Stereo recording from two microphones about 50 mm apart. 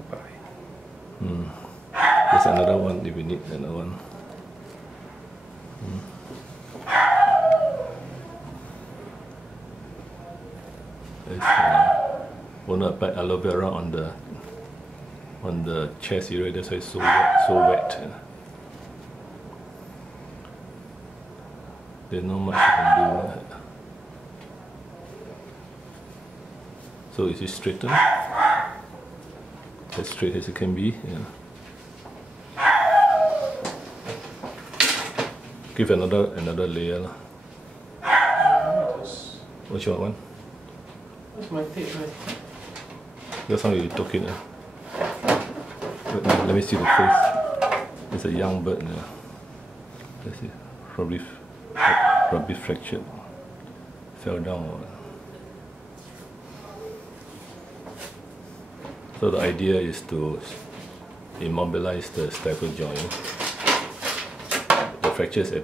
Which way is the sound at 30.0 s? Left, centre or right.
Left.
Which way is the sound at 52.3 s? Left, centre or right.
Left.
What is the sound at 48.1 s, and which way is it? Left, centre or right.
Speech, left.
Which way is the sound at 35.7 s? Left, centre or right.
Centre.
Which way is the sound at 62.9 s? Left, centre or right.
Right.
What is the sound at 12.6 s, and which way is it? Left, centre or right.
Speech, left.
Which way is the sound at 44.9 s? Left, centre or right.
Centre.